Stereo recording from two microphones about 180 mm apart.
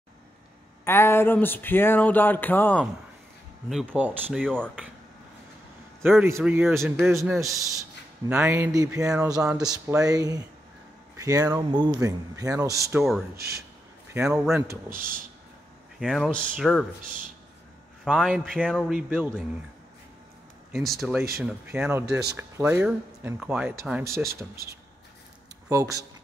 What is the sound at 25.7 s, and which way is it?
Speech, 20° right (ahead or behind).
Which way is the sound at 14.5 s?
15° right (ahead or behind).